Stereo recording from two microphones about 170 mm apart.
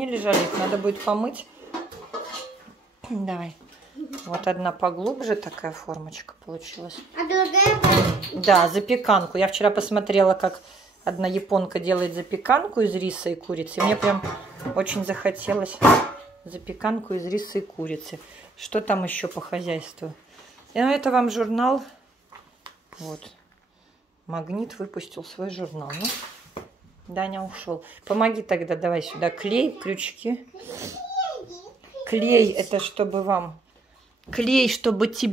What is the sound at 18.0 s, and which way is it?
Speech, centre (ahead or behind).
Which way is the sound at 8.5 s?
Centre (ahead or behind).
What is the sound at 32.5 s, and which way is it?
Speech, 30° right (ahead or behind).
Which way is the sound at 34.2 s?
5° left (ahead or behind).